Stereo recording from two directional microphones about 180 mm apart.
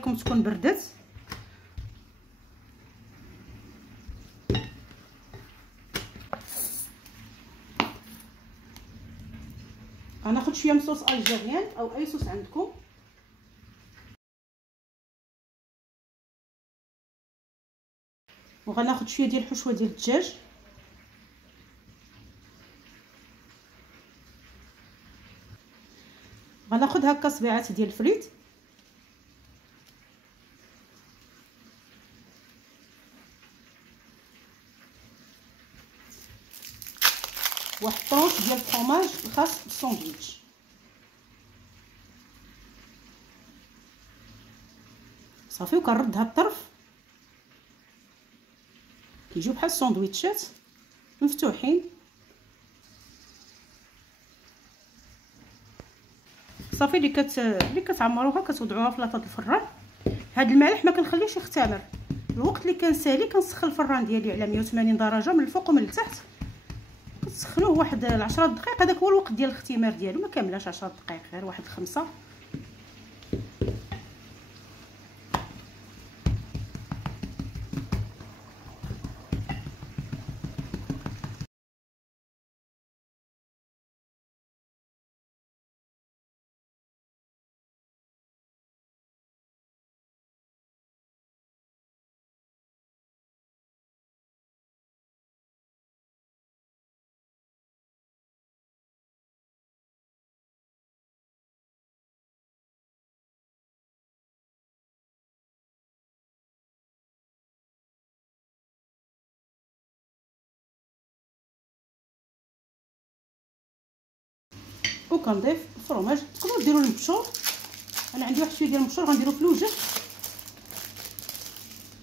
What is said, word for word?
كم تكون بردت. غناخد شويه من صوص الجيريان او اي صوص عندكم. وغناخد شويه ديال الحشوه ديال الدجاج. غناخد هكا صبيعات ديال الفريت. واحد طروش ديال الفرomاج الخاص بالساندويتش. صافي وكنرد هاد الطرف كيجيو بحال الساندويتشات مفتوحين. صافي اللي كت اللي كتعمروها كتوضعوها في لاطه الفران. هاد الملح ما كنخليوش يختمر. الوقت اللي كنسالي كنسخن الفران ديالي على مية وثمانين درجه من الفوق ومن التحت. كتسخنوه واحد عشرة دقائق. هذاك هو الوقت ديال الاختمار ديالو، ما كاملاش عشرة دقائق، غير واحد خمسة. وكنضيف الفرomاج. تقدروا ديروا المبشور، انا عندي واحد شويه ديال المبشور غنديرو في الوجه.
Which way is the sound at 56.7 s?
10° left (ahead or behind).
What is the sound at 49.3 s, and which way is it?
Speech, 20° right (ahead or behind).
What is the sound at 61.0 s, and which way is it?
A woman's voice, 15° left (ahead or behind).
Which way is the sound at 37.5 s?
Centre (ahead or behind).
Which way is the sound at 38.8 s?
20° right (ahead or behind).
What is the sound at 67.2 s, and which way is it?
A woman's voice, 15° left (ahead or behind).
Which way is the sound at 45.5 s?
20° right (ahead or behind).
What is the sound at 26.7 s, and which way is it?
Speech, 20° right (ahead or behind).